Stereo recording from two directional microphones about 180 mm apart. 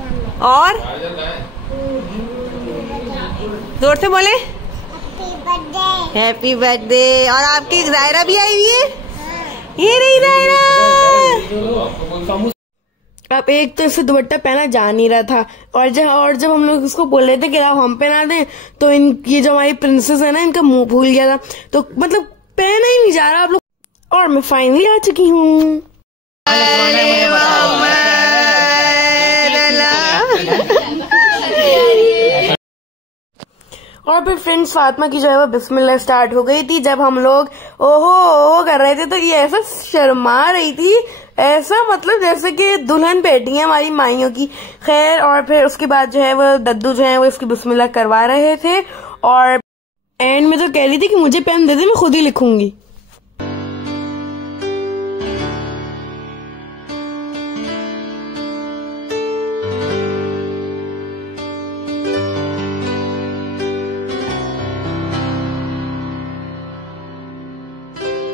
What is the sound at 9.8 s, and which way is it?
Speech, centre (ahead or behind).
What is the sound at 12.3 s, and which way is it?
A woman's voice, 50° left (ahead or behind).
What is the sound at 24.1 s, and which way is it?
A child's voice, 40° left (ahead or behind).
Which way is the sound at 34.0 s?
25° left (ahead or behind).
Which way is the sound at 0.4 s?
10° right (ahead or behind).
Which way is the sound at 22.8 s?
50° left (ahead or behind).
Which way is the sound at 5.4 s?
20° right (ahead or behind).